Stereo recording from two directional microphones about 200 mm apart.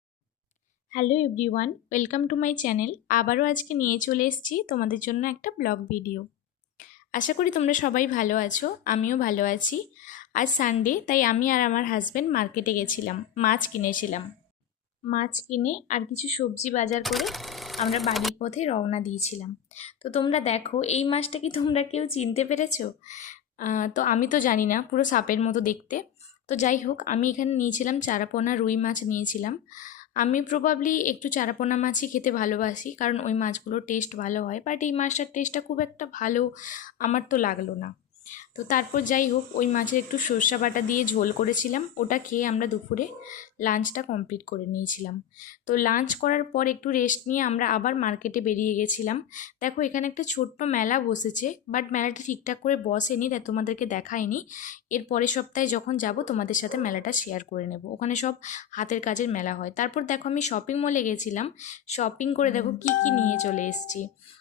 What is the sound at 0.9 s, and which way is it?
A woman's voice, 40° left (ahead or behind).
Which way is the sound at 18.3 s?
35° left (ahead or behind).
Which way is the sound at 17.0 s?
Centre (ahead or behind).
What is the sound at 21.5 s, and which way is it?
A woman's voice, 25° left (ahead or behind).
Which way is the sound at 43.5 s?
40° left (ahead or behind).